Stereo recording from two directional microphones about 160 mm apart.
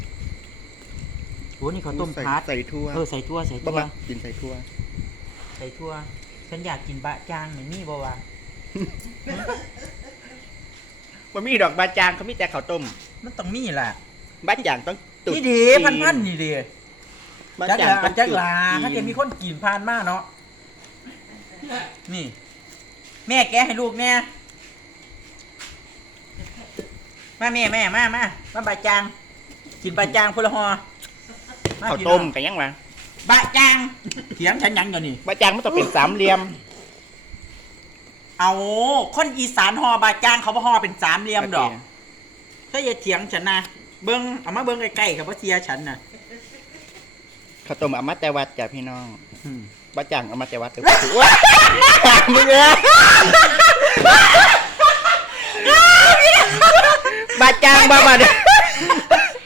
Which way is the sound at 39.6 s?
15° left (ahead or behind).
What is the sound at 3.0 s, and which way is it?
Speech, 35° left (ahead or behind).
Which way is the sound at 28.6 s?
20° left (ahead or behind).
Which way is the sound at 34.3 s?
40° left (ahead or behind).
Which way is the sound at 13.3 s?
20° left (ahead or behind).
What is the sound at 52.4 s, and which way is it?
Speech, centre (ahead or behind).